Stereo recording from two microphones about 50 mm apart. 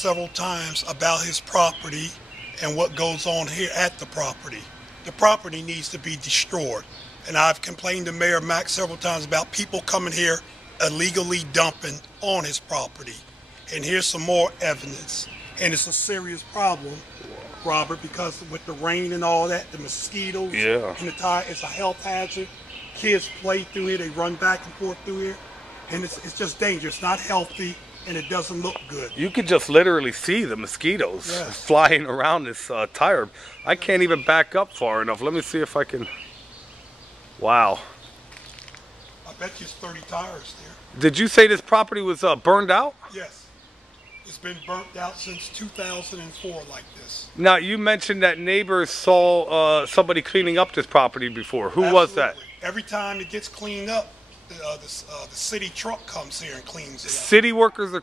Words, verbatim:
several times about his property and what goes on here at the property. The property needs to be destroyed. And I've complained to Mayor Mack several times about people coming here illegally dumping on his property. And here's some more evidence. And it's a serious problem, Robert, because with the rain and all that, the mosquitoes yeah. and the tire, it's a health hazard. Kids play through here, they run back and forth through here. And it's, it's just dangerous, it's not healthy, and it doesn't look good. You could just literally see the mosquitoes yeah. flying around this uh, tire. I can't even back up far enough. Let me see if I can. Wow. I bet you it's thirty tires there. Did you say this property was uh, burned out? Yes. It's been burnt out since two thousand four like this. Now, you mentioned that neighbors saw uh, somebody cleaning up this property before. Who Absolutely. was that? Every time it gets cleaned up, Uh, the, uh, the city truck comes here and cleans it up. City workers are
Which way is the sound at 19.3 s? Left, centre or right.
Left.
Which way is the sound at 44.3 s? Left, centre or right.
Left.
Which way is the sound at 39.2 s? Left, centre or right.
Left.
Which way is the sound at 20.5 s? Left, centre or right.
Centre.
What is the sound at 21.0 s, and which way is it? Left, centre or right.
Speech, left.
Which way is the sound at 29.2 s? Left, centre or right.
Centre.